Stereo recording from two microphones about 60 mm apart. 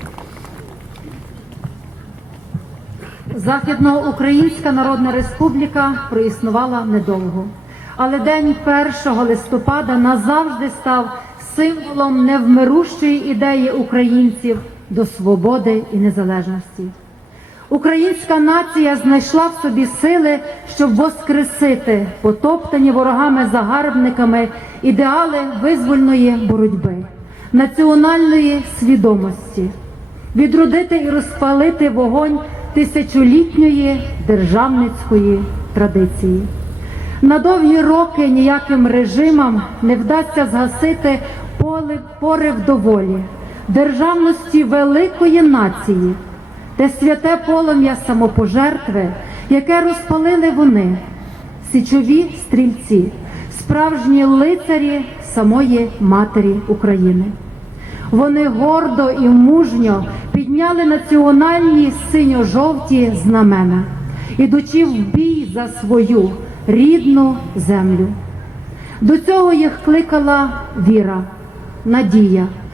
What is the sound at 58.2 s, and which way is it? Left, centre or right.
A woman's voice, right.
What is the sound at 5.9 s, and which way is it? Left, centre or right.
A woman's voice, centre.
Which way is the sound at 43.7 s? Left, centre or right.
Right.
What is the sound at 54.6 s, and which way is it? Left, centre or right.
A woman's voice, right.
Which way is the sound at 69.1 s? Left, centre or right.
Right.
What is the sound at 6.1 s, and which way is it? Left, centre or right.
A woman's voice, right.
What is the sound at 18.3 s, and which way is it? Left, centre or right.
A woman's voice, right.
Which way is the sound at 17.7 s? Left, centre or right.
Right.